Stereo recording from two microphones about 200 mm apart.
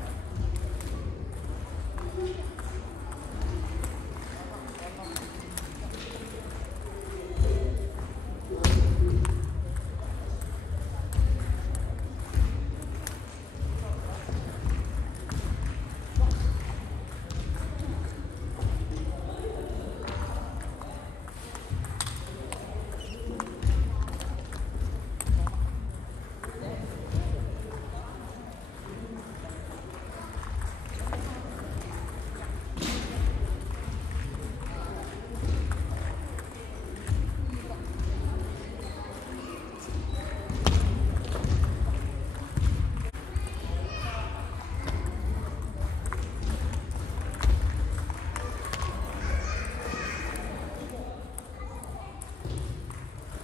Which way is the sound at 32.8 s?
30° right (ahead or behind).